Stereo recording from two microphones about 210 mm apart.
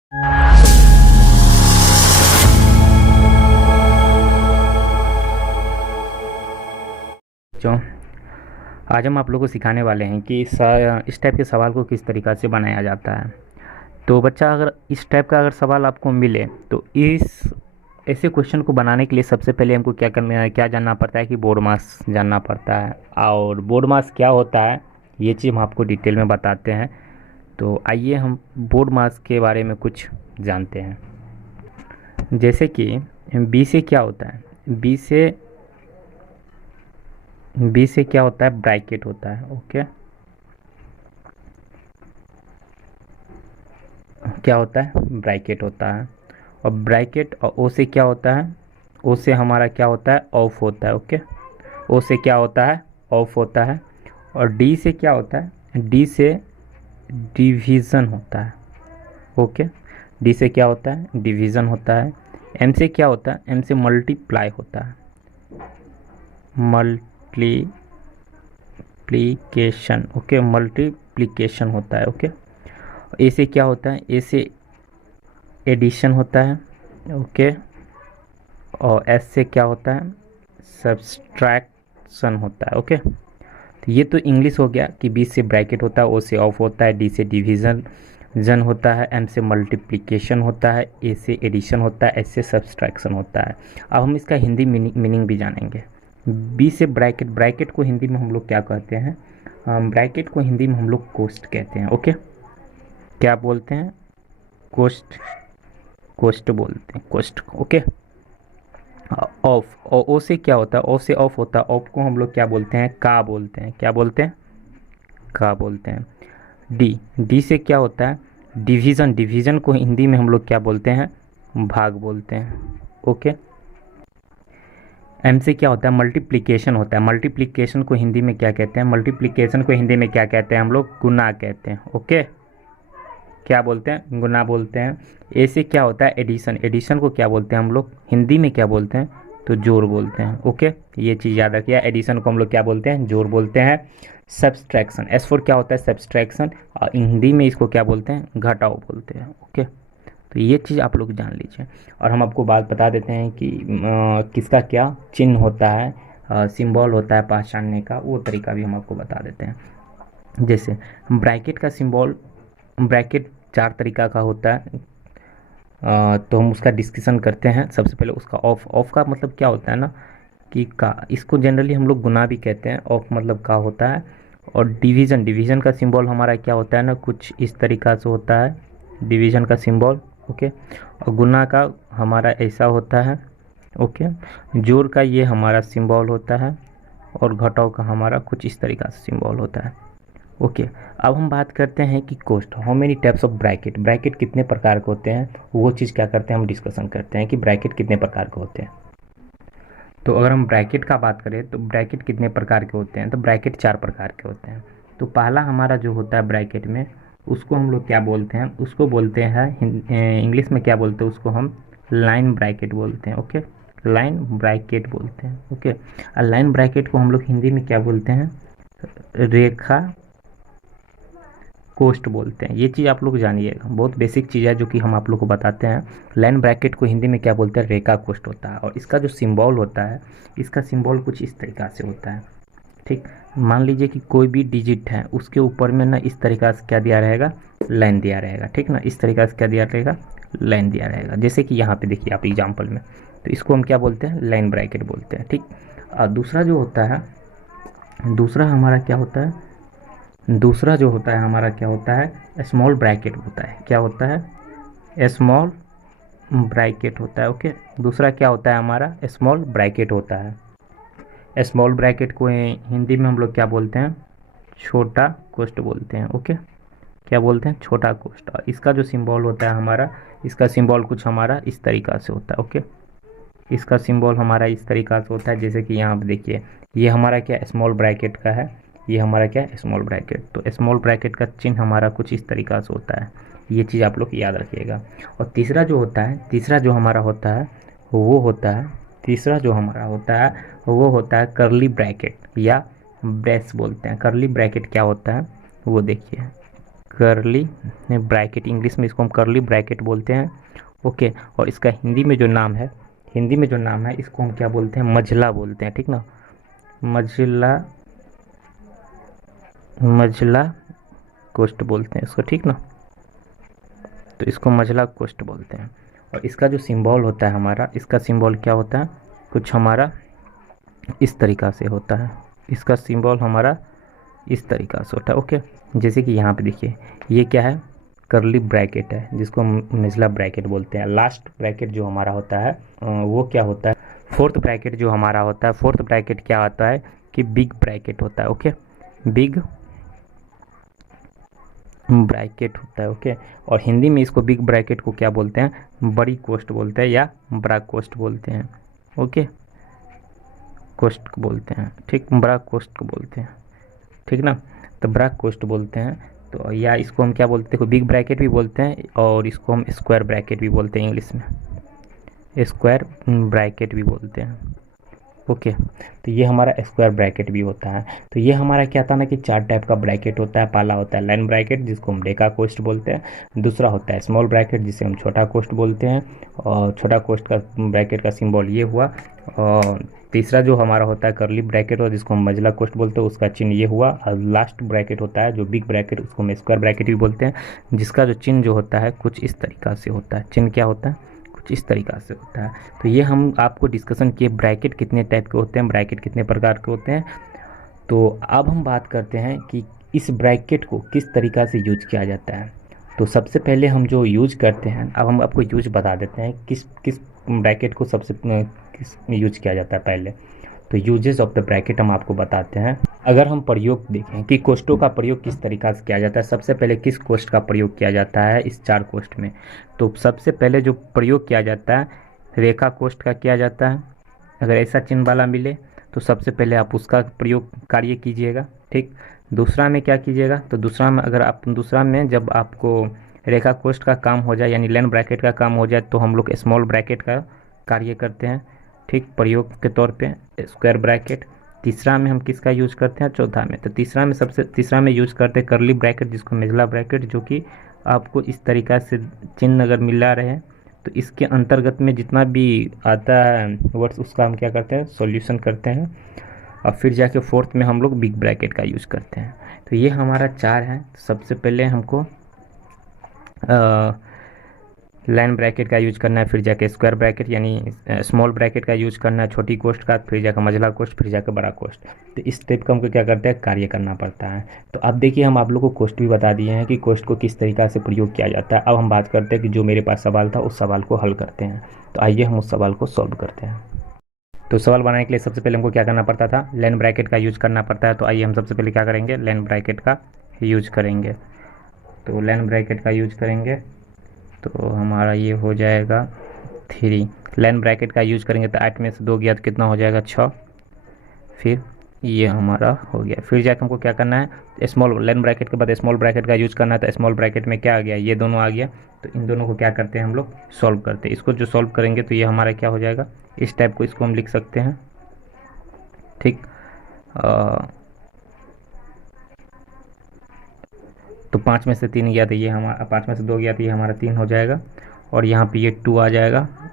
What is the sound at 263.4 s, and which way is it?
Speech, 60° right (ahead or behind).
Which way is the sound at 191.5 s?
55° right (ahead or behind).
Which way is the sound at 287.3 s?
45° right (ahead or behind).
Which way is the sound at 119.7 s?
50° right (ahead or behind).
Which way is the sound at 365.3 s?
50° right (ahead or behind).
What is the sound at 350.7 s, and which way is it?
Speech, 60° right (ahead or behind).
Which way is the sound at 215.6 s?
60° right (ahead or behind).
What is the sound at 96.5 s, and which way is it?
Speech, 50° right (ahead or behind).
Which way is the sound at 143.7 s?
40° right (ahead or behind).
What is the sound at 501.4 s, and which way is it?
Speech, 55° right (ahead or behind).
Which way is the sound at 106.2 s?
55° right (ahead or behind).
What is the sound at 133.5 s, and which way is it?
Speech, 55° right (ahead or behind).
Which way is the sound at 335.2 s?
55° right (ahead or behind).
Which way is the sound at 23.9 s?
30° right (ahead or behind).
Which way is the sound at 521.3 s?
50° right (ahead or behind).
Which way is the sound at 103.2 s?
55° right (ahead or behind).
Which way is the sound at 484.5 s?
45° right (ahead or behind).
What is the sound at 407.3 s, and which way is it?
Speech, 40° right (ahead or behind).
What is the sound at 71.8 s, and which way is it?
Speech, 50° right (ahead or behind).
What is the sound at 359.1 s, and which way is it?
Speech, 50° right (ahead or behind).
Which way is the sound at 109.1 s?
55° right (ahead or behind).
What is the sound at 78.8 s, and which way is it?
Speech, 55° right (ahead or behind).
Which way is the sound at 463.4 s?
55° right (ahead or behind).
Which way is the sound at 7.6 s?
50° right (ahead or behind).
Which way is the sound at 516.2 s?
55° right (ahead or behind).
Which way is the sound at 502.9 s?
60° right (ahead or behind).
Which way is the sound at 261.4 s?
45° right (ahead or behind).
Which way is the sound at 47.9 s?
50° right (ahead or behind).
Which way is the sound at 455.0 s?
45° right (ahead or behind).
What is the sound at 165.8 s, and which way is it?
Speech, 45° right (ahead or behind).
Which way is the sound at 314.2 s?
60° right (ahead or behind).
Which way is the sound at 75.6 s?
55° right (ahead or behind).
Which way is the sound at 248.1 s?
60° right (ahead or behind).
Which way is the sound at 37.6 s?
50° right (ahead or behind).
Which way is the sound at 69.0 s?
50° right (ahead or behind).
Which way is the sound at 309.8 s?
55° right (ahead or behind).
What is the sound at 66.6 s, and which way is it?
Speech, 55° right (ahead or behind).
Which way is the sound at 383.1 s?
40° right (ahead or behind).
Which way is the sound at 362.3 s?
55° right (ahead or behind).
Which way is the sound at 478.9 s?
35° right (ahead or behind).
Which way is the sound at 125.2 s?
55° right (ahead or behind).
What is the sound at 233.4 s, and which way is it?
Speech, 60° right (ahead or behind).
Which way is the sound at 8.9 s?
50° right (ahead or behind).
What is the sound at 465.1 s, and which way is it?
Speech, 50° right (ahead or behind).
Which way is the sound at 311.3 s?
60° right (ahead or behind).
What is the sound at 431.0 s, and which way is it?
Speech, 55° right (ahead or behind).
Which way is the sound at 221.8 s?
60° right (ahead or behind).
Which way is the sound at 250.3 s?
50° right (ahead or behind).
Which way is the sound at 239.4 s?
60° right (ahead or behind).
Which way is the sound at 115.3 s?
50° right (ahead or behind).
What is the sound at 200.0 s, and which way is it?
Speech, 55° right (ahead or behind).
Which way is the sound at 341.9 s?
50° right (ahead or behind).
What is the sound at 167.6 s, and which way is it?
Speech, 50° right (ahead or behind).